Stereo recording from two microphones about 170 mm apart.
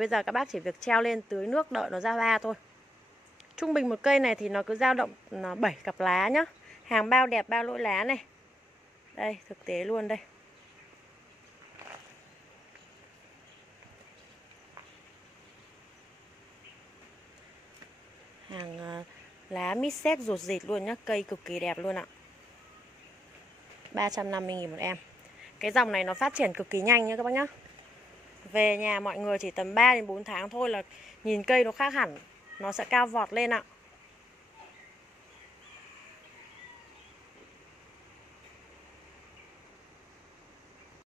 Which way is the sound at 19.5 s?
5° left (ahead or behind).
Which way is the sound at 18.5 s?
25° right (ahead or behind).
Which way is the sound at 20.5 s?
5° left (ahead or behind).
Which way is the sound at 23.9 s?
20° right (ahead or behind).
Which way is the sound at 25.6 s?
Centre (ahead or behind).